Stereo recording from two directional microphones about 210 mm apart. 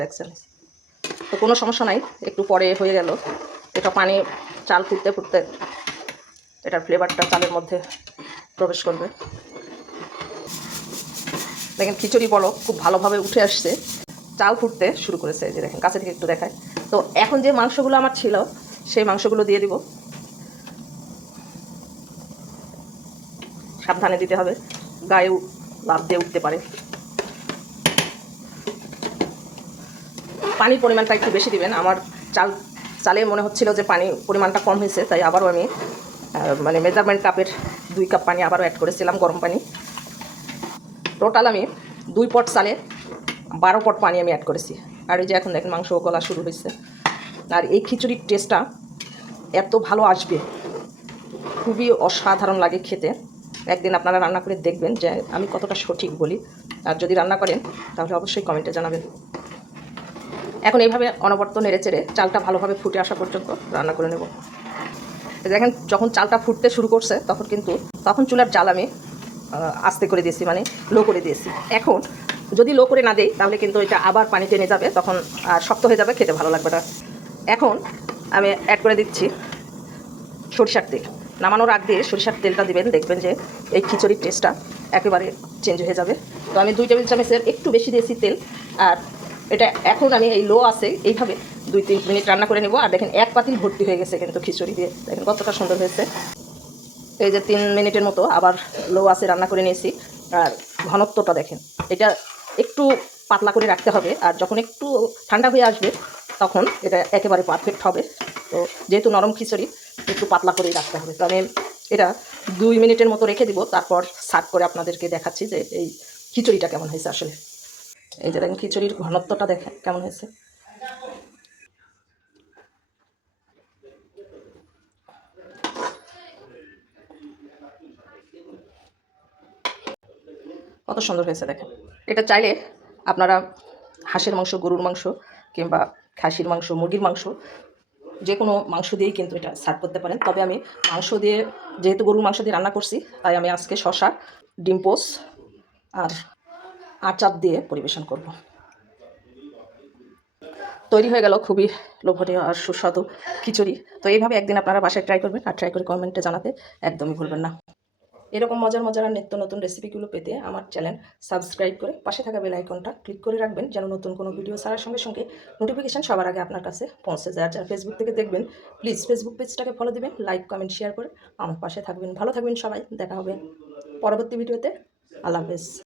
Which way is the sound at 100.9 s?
15° left (ahead or behind).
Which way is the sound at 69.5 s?
10° left (ahead or behind).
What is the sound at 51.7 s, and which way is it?
A woman's voice, centre (ahead or behind).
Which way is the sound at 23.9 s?
Centre (ahead or behind).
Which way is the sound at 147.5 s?
15° right (ahead or behind).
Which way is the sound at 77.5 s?
10° left (ahead or behind).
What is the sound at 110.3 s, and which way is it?
Speech, centre (ahead or behind).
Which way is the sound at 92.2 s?
Centre (ahead or behind).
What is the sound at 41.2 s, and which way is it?
Speech, centre (ahead or behind).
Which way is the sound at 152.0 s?
10° right (ahead or behind).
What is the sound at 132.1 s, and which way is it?
Speech, 10° right (ahead or behind).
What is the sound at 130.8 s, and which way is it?
Speech, 15° right (ahead or behind).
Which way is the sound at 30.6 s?
10° right (ahead or behind).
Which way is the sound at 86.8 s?
5° left (ahead or behind).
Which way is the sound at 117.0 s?
15° right (ahead or behind).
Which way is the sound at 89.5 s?
5° left (ahead or behind).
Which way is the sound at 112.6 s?
Centre (ahead or behind).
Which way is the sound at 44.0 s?
Centre (ahead or behind).